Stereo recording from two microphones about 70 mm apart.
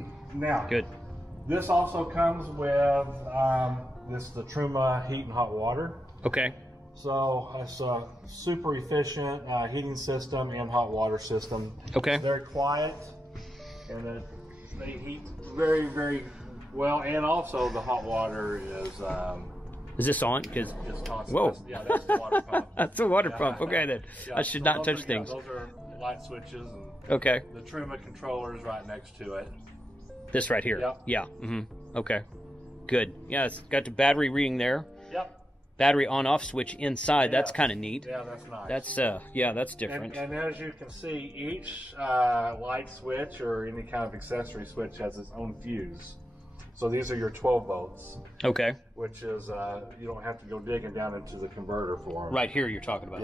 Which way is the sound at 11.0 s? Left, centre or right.
Right.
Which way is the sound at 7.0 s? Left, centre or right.
Right.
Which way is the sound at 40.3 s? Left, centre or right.
Right.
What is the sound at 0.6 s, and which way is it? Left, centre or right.
A man's voice, centre.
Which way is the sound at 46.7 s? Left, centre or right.
Right.